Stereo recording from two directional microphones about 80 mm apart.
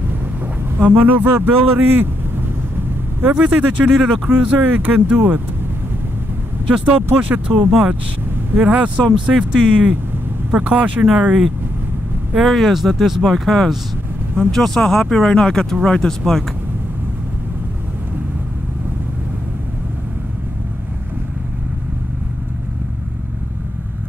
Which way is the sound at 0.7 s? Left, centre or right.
Centre.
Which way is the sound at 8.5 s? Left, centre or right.
Centre.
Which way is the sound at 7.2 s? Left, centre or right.
Centre.